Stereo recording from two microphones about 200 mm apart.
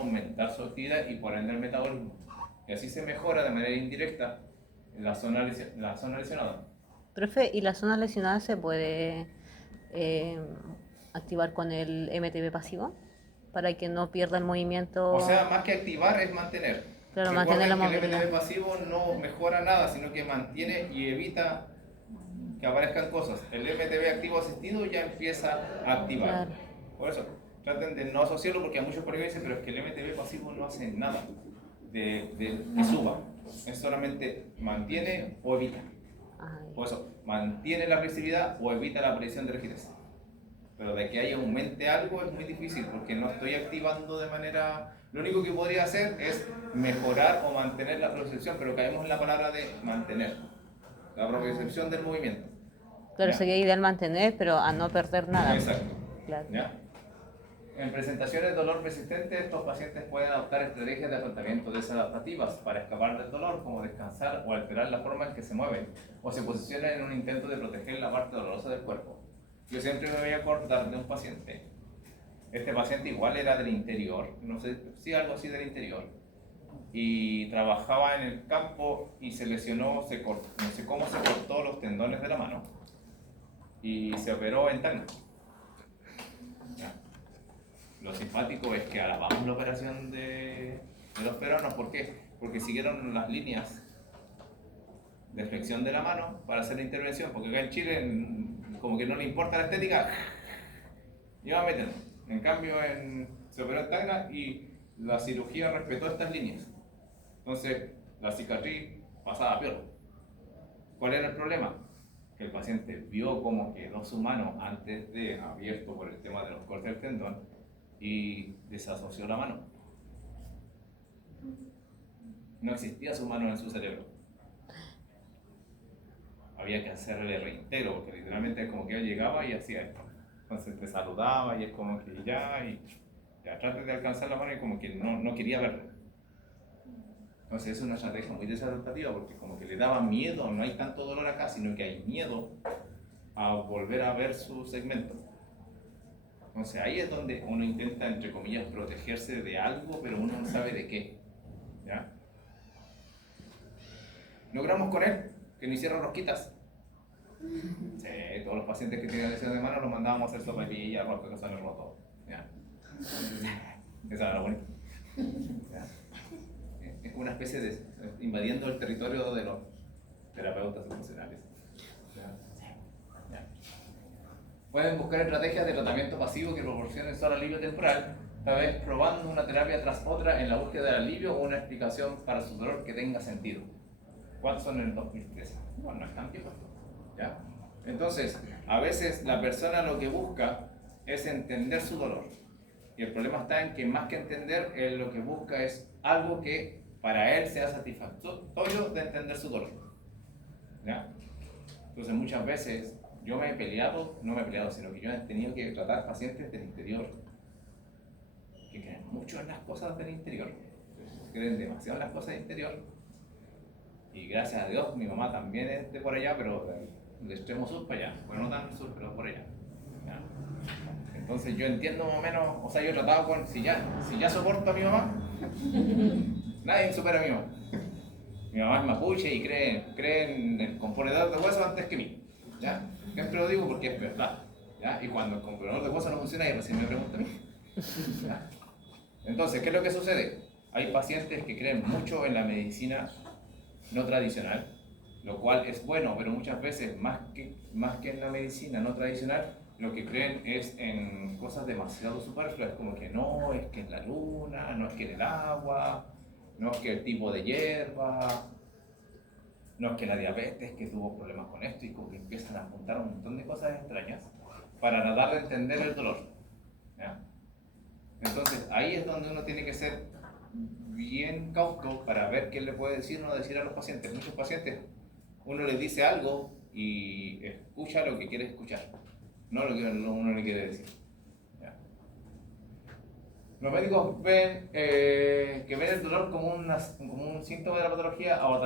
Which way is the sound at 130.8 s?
40° right (ahead or behind).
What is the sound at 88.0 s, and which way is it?
Speech, 50° right (ahead or behind).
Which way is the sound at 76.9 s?
50° right (ahead or behind).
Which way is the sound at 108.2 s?
50° right (ahead or behind).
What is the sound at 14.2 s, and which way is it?
Speech, 20° right (ahead or behind).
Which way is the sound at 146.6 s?
55° right (ahead or behind).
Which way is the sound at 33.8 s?
55° right (ahead or behind).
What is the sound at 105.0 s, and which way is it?
A man's voice, 55° right (ahead or behind).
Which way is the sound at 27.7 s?
55° right (ahead or behind).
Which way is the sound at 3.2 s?
55° right (ahead or behind).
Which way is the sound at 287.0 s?
50° right (ahead or behind).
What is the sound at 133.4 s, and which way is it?
A man's voice, 50° right (ahead or behind).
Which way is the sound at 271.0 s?
55° right (ahead or behind).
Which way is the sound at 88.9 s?
55° right (ahead or behind).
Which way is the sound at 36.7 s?
55° right (ahead or behind).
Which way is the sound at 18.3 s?
55° right (ahead or behind).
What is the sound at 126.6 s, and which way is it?
A man's voice, 55° right (ahead or behind).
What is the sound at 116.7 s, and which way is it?
A man's voice, 55° right (ahead or behind).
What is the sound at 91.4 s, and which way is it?
A man's voice, 55° right (ahead or behind).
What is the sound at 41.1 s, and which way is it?
A man's voice, 55° right (ahead or behind).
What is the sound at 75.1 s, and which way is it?
Speech, 55° right (ahead or behind).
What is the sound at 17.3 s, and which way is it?
Speech, 15° right (ahead or behind).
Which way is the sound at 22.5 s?
55° right (ahead or behind).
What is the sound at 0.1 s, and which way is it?
A man's voice, 55° right (ahead or behind).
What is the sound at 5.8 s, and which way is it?
A man's voice, 50° right (ahead or behind).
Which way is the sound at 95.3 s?
50° right (ahead or behind).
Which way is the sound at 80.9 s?
50° right (ahead or behind).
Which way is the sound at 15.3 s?
50° right (ahead or behind).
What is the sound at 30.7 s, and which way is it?
A man's voice, 55° right (ahead or behind).